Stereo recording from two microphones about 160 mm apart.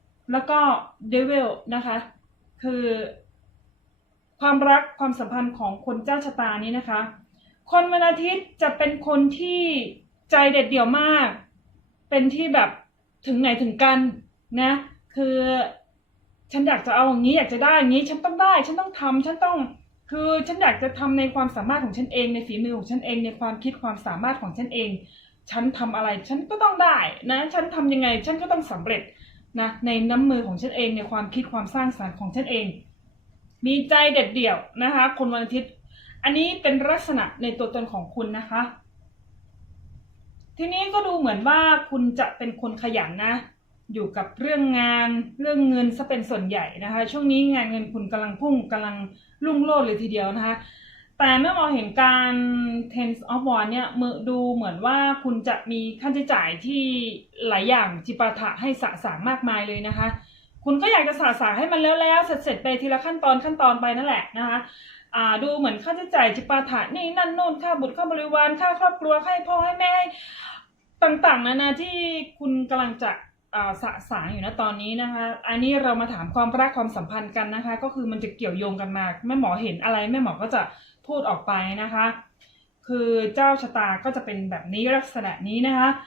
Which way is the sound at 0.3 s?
35° left (ahead or behind).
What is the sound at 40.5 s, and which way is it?
A woman's voice, 35° left (ahead or behind).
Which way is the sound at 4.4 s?
40° left (ahead or behind).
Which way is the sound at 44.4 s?
35° left (ahead or behind).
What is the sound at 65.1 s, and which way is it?
A woman's voice, 35° left (ahead or behind).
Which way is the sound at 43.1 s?
40° left (ahead or behind).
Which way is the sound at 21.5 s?
35° left (ahead or behind).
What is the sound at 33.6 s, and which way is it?
A woman's voice, 35° left (ahead or behind).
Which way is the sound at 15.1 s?
35° left (ahead or behind).